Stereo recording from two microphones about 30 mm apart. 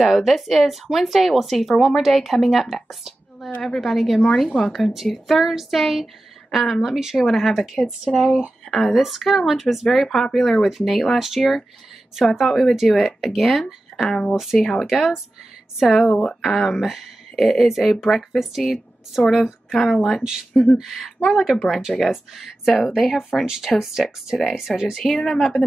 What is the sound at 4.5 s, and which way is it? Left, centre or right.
Speech, left.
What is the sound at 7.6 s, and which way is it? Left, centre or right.
A woman's voice, centre.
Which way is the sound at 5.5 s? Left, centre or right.
Centre.